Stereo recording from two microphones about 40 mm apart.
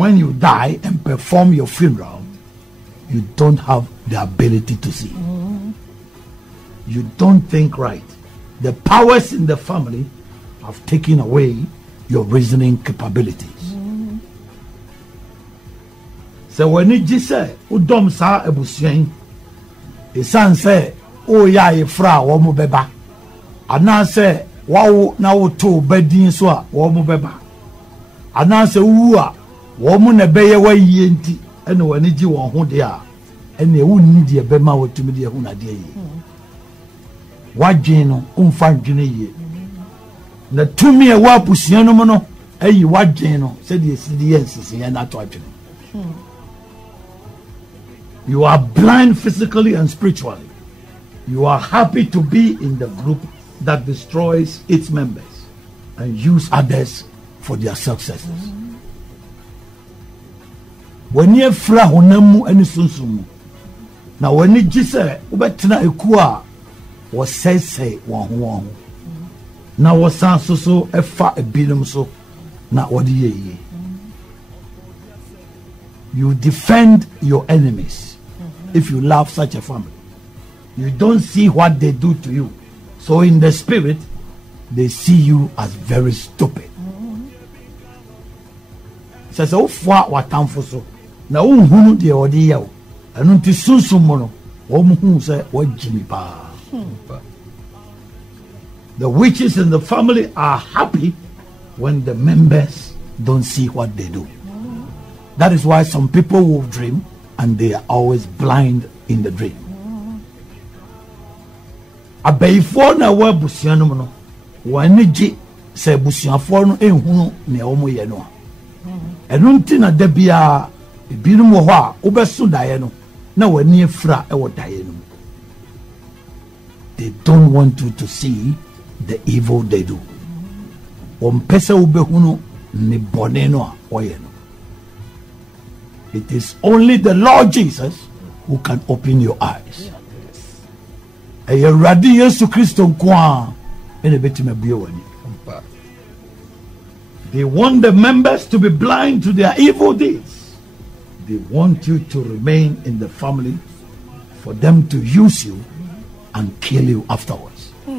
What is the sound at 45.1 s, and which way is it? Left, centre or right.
A man's voice, centre.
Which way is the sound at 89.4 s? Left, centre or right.
Centre.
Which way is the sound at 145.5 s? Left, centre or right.
Centre.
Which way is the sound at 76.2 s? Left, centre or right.
Centre.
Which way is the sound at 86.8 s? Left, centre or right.
Centre.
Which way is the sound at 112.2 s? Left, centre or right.
Centre.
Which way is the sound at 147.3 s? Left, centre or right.
Centre.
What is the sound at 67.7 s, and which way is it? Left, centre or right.
Speech, centre.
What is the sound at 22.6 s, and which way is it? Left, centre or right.
A man's voice, centre.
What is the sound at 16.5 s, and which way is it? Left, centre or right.
Speech, centre.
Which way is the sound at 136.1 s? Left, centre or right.
Centre.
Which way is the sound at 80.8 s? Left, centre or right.
Centre.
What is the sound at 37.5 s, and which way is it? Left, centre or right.
A man's voice, centre.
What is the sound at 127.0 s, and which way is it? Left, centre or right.
Speech, centre.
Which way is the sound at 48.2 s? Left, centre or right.
Centre.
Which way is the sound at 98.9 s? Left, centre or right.
Centre.